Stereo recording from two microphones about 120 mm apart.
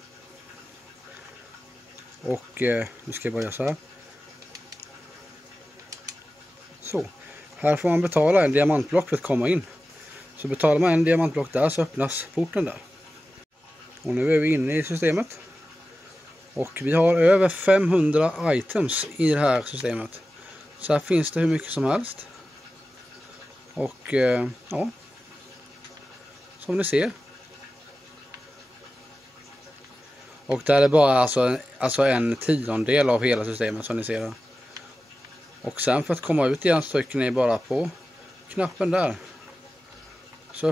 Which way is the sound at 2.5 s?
15° right (ahead or behind).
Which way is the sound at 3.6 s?
5° right (ahead or behind).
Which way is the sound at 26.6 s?
15° right (ahead or behind).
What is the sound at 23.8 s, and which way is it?
Speech, 10° right (ahead or behind).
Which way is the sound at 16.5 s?
15° right (ahead or behind).